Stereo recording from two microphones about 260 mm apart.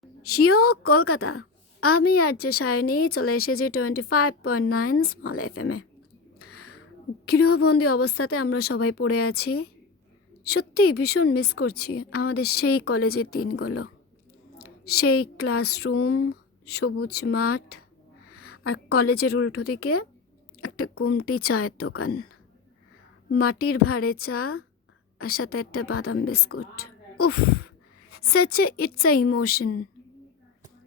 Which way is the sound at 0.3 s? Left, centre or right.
Left.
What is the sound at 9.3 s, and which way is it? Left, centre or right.
A woman's voice, left.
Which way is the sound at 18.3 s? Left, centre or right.
Left.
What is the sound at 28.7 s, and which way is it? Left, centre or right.
Speech, left.